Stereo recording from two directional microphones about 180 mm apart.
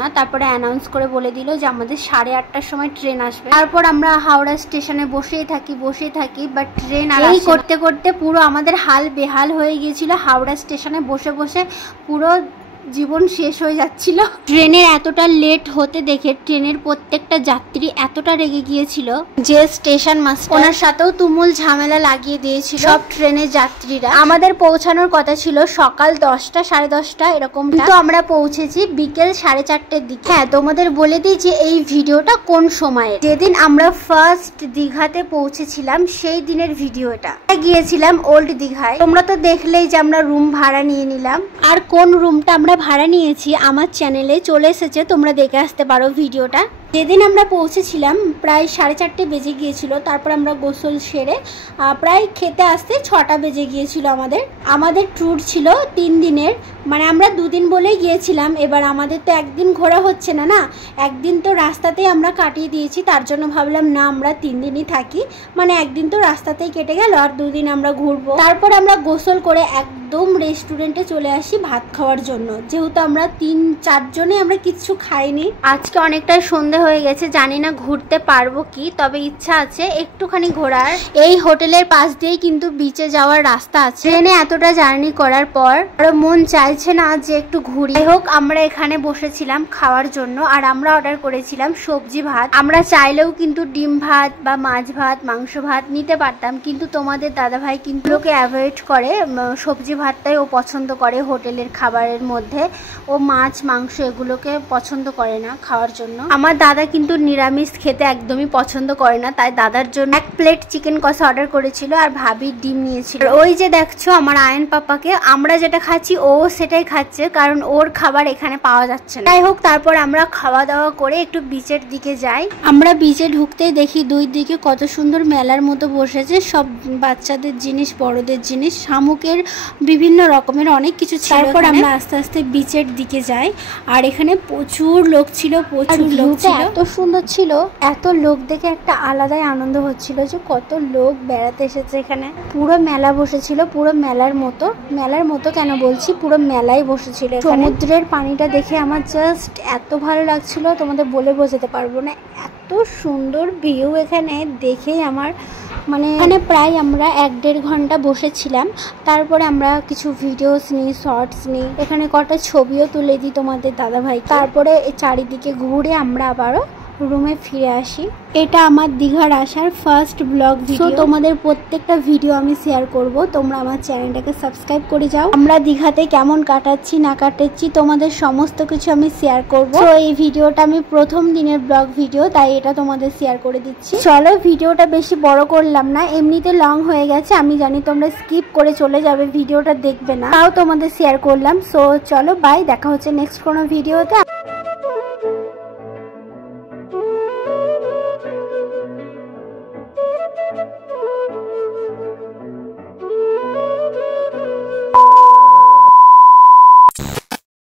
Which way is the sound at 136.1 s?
20° right (ahead or behind).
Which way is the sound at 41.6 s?
35° right (ahead or behind).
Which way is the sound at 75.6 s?
10° right (ahead or behind).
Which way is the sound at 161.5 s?
20° right (ahead or behind).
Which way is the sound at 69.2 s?
30° right (ahead or behind).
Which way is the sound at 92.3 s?
10° right (ahead or behind).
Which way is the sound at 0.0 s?
25° right (ahead or behind).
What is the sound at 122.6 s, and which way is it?
A woman's voice, 40° right (ahead or behind).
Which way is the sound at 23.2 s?
20° right (ahead or behind).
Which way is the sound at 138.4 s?
20° right (ahead or behind).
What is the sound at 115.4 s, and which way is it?
A woman's voice, 15° right (ahead or behind).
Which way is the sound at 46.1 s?
35° right (ahead or behind).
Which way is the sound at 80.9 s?
20° right (ahead or behind).